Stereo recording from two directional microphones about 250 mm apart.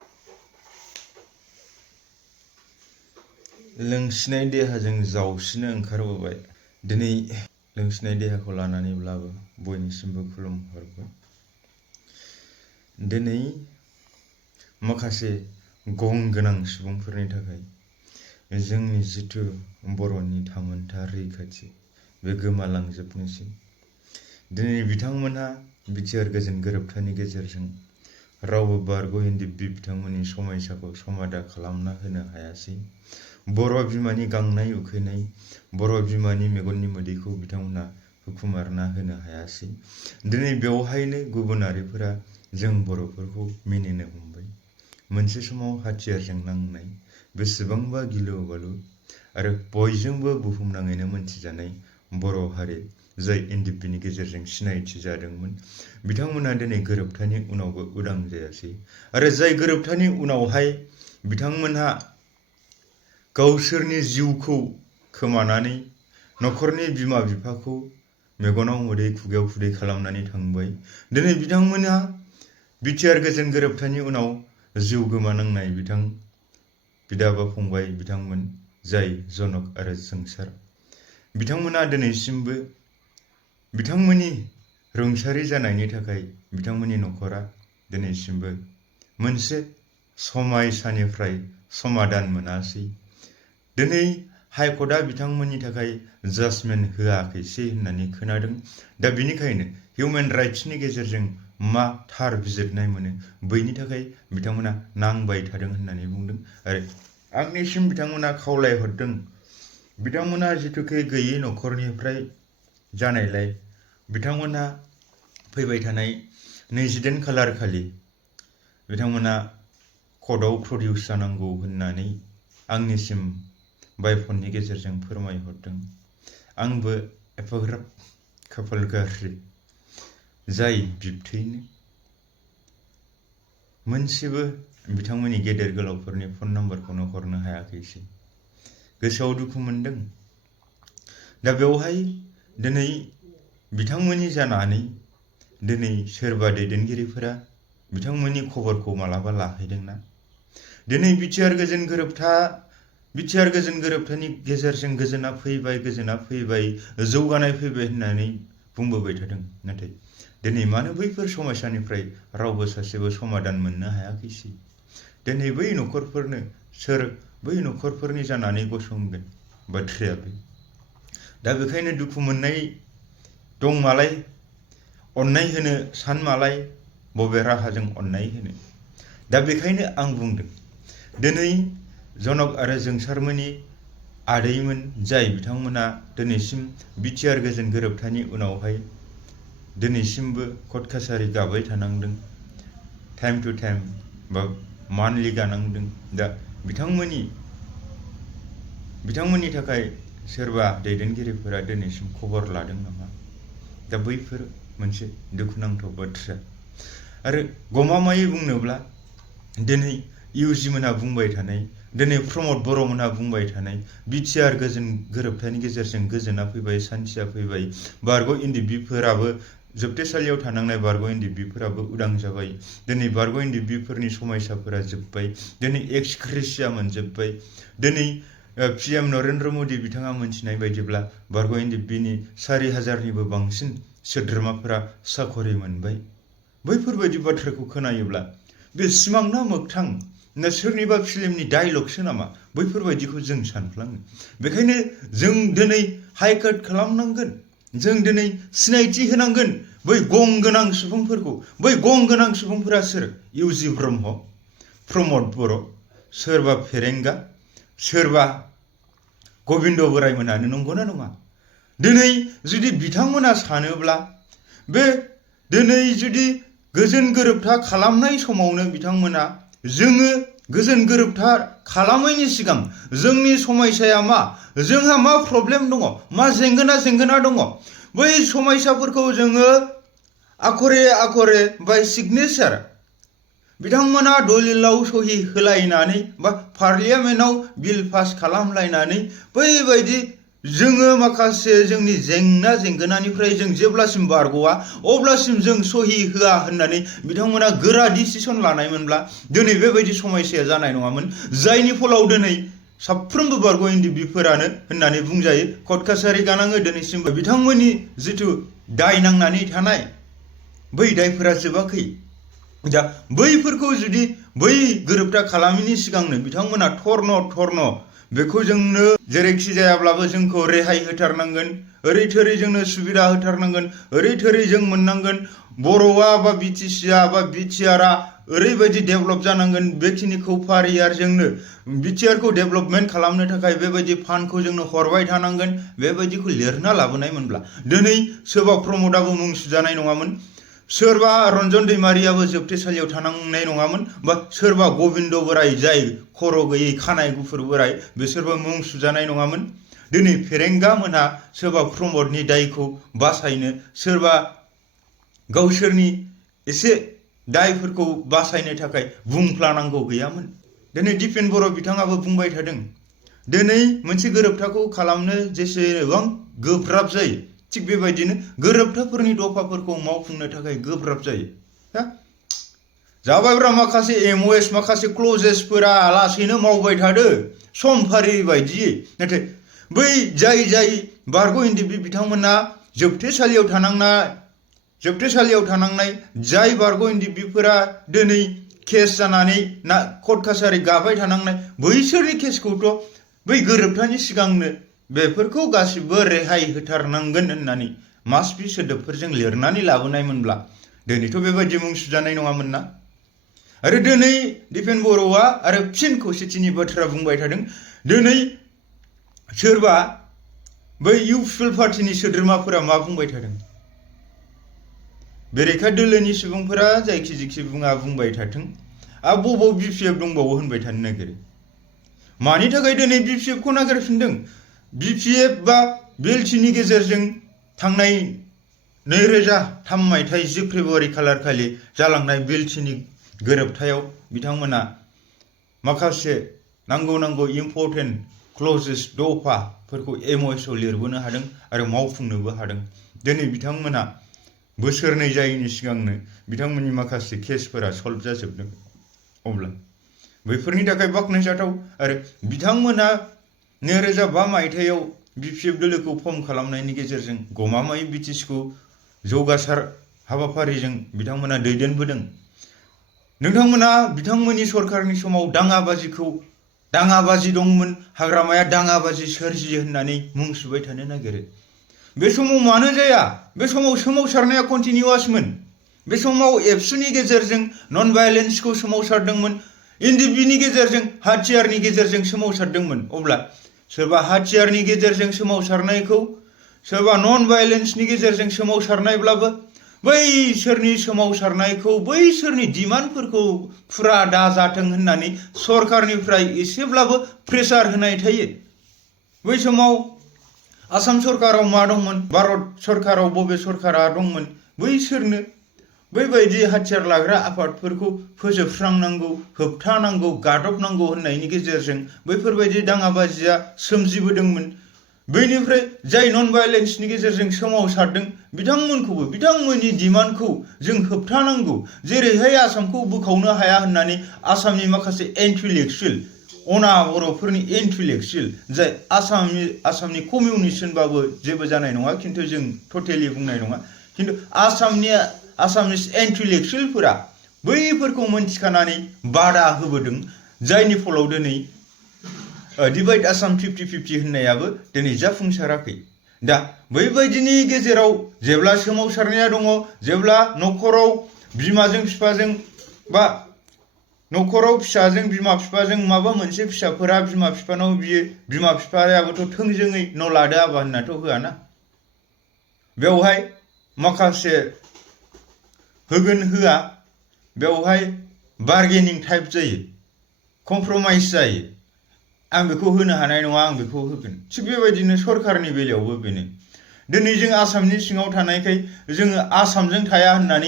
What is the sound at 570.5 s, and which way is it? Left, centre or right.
A man's voice, centre.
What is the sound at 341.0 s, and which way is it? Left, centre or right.
A man's voice, centre.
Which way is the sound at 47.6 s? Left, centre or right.
Centre.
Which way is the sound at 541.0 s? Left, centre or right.
Centre.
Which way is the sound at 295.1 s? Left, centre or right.
Centre.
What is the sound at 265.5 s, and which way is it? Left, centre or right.
A man's voice, centre.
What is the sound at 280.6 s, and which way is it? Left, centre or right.
A man's voice, centre.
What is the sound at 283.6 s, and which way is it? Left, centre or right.
A man's voice, centre.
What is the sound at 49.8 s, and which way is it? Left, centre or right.
Speech, centre.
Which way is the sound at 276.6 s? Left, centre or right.
Centre.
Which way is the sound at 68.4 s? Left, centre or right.
Centre.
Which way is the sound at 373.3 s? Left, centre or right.
Centre.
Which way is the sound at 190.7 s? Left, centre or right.
Right.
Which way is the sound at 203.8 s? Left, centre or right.
Centre.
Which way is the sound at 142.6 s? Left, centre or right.
Centre.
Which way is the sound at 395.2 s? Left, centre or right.
Centre.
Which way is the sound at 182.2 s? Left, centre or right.
Centre.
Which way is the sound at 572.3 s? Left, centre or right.
Centre.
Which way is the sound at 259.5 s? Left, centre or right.
Centre.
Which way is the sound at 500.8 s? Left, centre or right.
Centre.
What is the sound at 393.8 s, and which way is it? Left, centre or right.
A man's voice, centre.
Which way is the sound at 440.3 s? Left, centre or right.
Centre.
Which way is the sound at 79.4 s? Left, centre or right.
Centre.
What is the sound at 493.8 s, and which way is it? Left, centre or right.
Speech, centre.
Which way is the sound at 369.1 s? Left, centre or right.
Right.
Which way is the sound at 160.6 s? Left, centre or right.
Centre.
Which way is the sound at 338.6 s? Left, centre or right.
Centre.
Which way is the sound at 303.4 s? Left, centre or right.
Centre.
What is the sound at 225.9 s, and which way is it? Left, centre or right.
Speech, centre.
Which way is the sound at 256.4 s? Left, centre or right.
Centre.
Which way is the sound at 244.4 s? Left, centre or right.
Centre.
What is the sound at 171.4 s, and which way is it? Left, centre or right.
A man's voice, centre.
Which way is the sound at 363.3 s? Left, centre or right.
Centre.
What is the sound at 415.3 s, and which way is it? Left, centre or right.
A man's voice, centre.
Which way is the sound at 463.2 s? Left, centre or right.
Centre.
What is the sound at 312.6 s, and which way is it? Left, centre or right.
A man's voice, centre.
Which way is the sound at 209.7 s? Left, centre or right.
Centre.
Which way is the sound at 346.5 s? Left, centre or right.
Centre.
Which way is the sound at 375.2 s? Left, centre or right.
Centre.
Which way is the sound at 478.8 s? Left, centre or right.
Centre.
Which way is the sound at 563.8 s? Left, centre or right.
Centre.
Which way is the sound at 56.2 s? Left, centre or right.
Centre.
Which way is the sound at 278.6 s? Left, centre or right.
Centre.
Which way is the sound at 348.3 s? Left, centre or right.
Centre.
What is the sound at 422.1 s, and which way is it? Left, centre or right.
A man's voice, centre.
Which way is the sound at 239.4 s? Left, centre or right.
Centre.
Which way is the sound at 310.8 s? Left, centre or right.
Centre.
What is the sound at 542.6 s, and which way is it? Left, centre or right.
A man's voice, centre.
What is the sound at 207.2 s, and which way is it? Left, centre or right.
Speech, centre.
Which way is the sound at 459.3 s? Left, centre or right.
Centre.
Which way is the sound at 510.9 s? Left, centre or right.
Centre.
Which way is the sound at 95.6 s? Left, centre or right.
Centre.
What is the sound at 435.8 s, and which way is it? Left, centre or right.
A man's voice, centre.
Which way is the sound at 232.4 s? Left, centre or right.
Centre.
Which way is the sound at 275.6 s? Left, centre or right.
Right.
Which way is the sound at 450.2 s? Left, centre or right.
Centre.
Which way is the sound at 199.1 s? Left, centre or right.
Centre.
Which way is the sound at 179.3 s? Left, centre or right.
Centre.